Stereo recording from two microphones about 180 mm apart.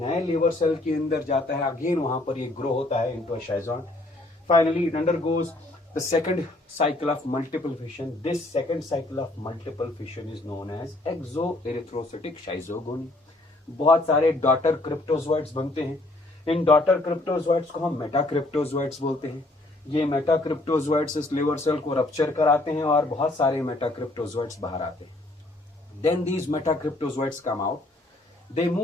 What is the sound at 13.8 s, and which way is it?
Speech, 30° left (ahead or behind).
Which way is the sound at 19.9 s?
25° left (ahead or behind).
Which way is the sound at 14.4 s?
40° left (ahead or behind).